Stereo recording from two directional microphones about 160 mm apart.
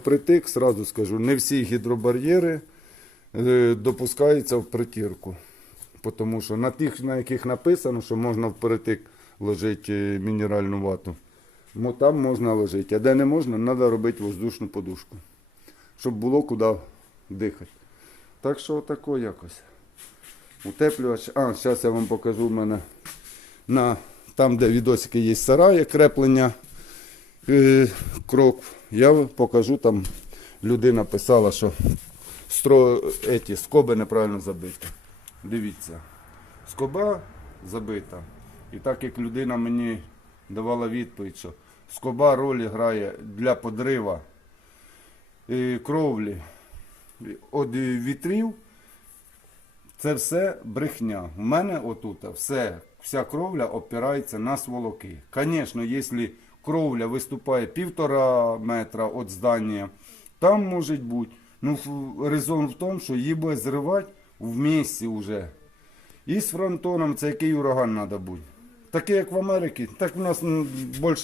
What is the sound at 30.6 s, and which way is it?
Speech, 15° left (ahead or behind).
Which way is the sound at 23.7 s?
40° left (ahead or behind).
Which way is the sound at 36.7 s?
10° left (ahead or behind).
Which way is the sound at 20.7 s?
5° left (ahead or behind).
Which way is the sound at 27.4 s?
60° left (ahead or behind).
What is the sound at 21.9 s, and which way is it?
Speech, 30° left (ahead or behind).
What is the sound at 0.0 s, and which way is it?
Speech, 10° left (ahead or behind).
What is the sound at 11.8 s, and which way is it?
Speech, 40° left (ahead or behind).